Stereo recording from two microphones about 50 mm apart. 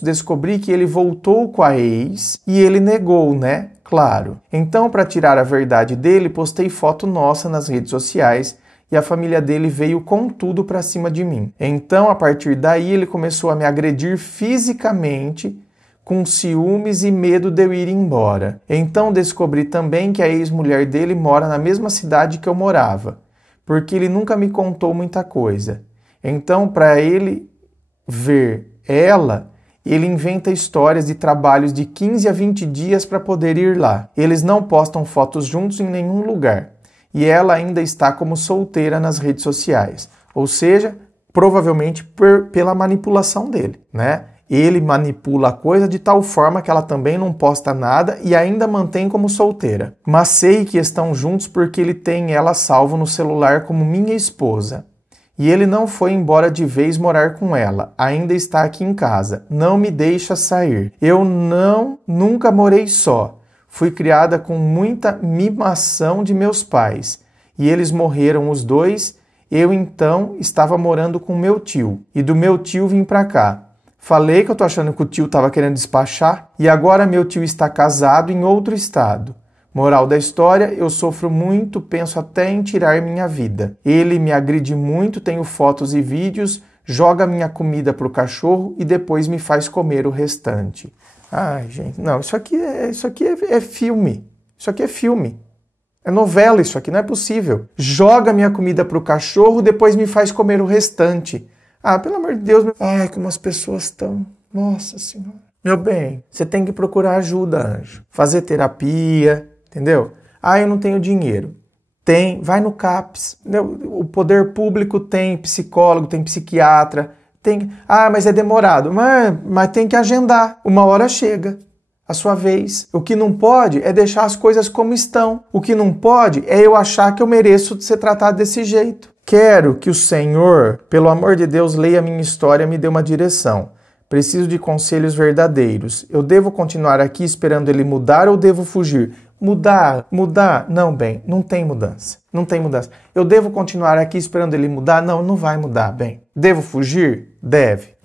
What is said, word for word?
descobri que ele voltou com a ex e ele negou, né? Claro. Então, para tirar a verdade dele, postei foto nossa nas redes sociais e a família dele veio com tudo para cima de mim. Então, a partir daí, ele começou a me agredir fisicamente, com ciúmes e medo de eu ir embora. Então, descobri também que a ex-mulher dele mora na mesma cidade que eu morava, porque ele nunca me contou muita coisa. Então, para ele ver ela, ele inventa histórias de trabalhos de quinze a vinte dias para poder ir lá. Eles não postam fotos juntos em nenhum lugar. E ela ainda está como solteira nas redes sociais. Ou seja, provavelmente por, pela manipulação dele, né? Ele manipula a coisa de tal forma que ela também não posta nada e ainda mantém como solteira. Mas sei que estão juntos porque ele tem ela salvo no celular como minha esposa. E ele não foi embora de vez morar com ela, ainda está aqui em casa, não me deixa sair. Eu não, nunca morei só. Fui criada com muita mimação de meus pais, e eles morreram os dois, eu então estava morando com meu tio, e do meu tio vim pra cá. Falei que eu tô achando que o tio tava querendo despachar, e agora meu tio está casado em outro estado. Moral da história, eu sofro muito, penso até em tirar minha vida. Ele me agride muito, tenho fotos e vídeos, joga minha comida pro cachorro e depois me faz comer o restante. Ai, gente, não, isso aqui, é, isso aqui é, é filme. Isso aqui é filme. É novela isso aqui, não é possível. Joga minha comida pro cachorro, depois me faz comer o restante. Ah, pelo amor de Deus. Meu... Ai, como as pessoas estão... Nossa Senhora. Meu bem, você tem que procurar ajuda, anjo. Fazer terapia, entendeu? Ah, eu não tenho dinheiro. Tem, vai no CAPS. Entendeu? O poder público tem psicólogo, tem psiquiatra... Tem, ah, mas é demorado. Mas, mas tem que agendar. Uma hora chega. A sua vez. O que não pode é deixar as coisas como estão. O que não pode é eu achar que eu mereço ser tratado desse jeito. Quero que o Senhor, pelo amor de Deus, leia a minha história e me dê uma direção. Preciso de conselhos verdadeiros. Eu devo continuar aqui esperando ele mudar ou devo fugir? Mudar, mudar? Não, bem, não tem mudança. Não tem mudança. Eu devo continuar aqui esperando ele mudar? Não, não vai mudar, bem. Devo fugir? Deve.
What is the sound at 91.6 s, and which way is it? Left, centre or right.
A woman's voice, centre.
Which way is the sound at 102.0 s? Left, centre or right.
Centre.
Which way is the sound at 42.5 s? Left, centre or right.
Centre.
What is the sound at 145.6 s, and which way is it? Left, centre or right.
Speech, centre.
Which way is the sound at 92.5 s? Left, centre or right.
Centre.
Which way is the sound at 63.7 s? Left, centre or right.
Centre.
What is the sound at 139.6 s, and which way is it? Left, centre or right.
Speech, centre.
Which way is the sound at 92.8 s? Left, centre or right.
Left.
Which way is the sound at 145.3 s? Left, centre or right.
Centre.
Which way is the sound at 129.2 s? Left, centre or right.
Centre.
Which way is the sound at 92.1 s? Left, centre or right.
Left.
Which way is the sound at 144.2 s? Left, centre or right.
Centre.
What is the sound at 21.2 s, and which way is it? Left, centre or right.
Speech, centre.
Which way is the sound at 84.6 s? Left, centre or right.
Centre.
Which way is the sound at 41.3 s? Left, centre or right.
Centre.